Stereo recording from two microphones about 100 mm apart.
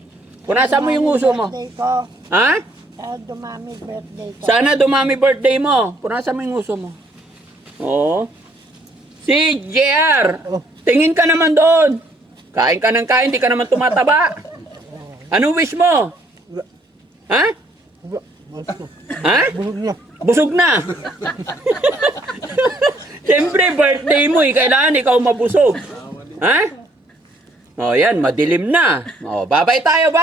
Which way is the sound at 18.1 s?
40° right (ahead or behind).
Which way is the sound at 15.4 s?
25° right (ahead or behind).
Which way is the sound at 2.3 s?
25° right (ahead or behind).